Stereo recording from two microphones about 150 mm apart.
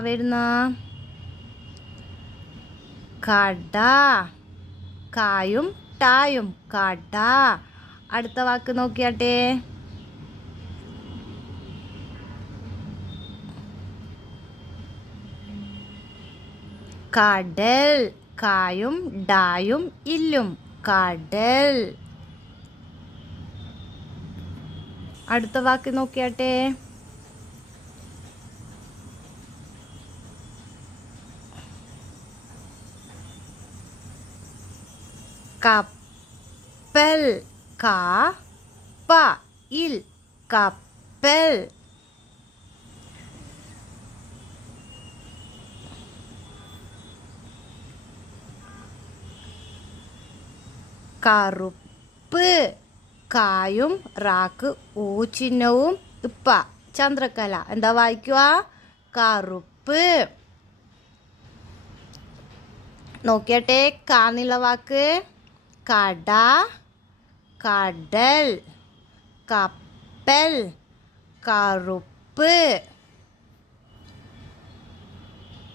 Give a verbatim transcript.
വരുന്ന കട, കായും ടായും കട. അടുത്ത വാക്ക് നോക്കിയാട്ടെ. കടൽ, കായും ഡായും ഇല്ലും കടൽ. അടുത്ത വാക്ക് നോക്കിയാട്ടെ. കപ്പൽ, കാ പ ഇൽ കപ്പൽ. കറുപ്പ്, കായും റാക്ക് ഊ ചിഹ്നവും ഇപ്പ ചന്ദ്രക്കല. എന്താ വായിക്കുക? കറുപ്പ്. നോക്കിയാട്ടെ. കാന്നുള്ള വാക്ക് കട, കടൽ, കപ്പൽ, കറുപ്പ്.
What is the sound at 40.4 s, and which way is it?
A woman's voice, 15° left (ahead or behind).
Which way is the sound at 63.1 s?
20° left (ahead or behind).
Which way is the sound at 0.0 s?
10° left (ahead or behind).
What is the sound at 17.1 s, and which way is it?
A woman's voice, 10° left (ahead or behind).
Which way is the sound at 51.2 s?
15° left (ahead or behind).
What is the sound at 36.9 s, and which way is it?
Speech, 15° left (ahead or behind).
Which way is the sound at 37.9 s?
15° left (ahead or behind).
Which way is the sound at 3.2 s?
10° left (ahead or behind).